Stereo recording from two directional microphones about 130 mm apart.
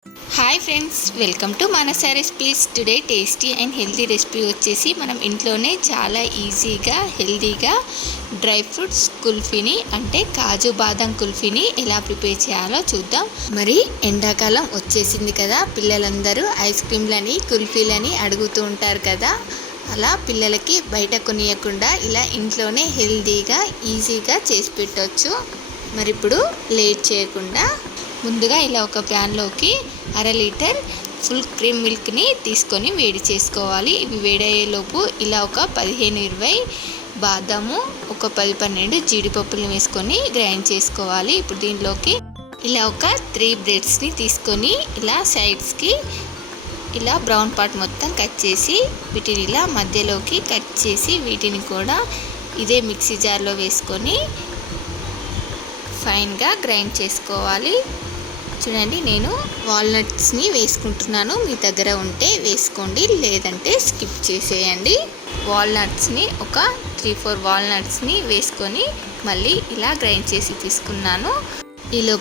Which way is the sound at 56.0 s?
30° left (ahead or behind).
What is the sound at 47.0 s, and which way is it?
Speech, 50° left (ahead or behind).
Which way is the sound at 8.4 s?
35° left (ahead or behind).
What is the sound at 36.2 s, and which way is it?
Speech, 35° left (ahead or behind).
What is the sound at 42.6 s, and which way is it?
Speech, 45° left (ahead or behind).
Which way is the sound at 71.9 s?
35° left (ahead or behind).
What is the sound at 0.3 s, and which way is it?
A woman's voice, 50° left (ahead or behind).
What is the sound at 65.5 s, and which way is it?
Speech, 25° left (ahead or behind).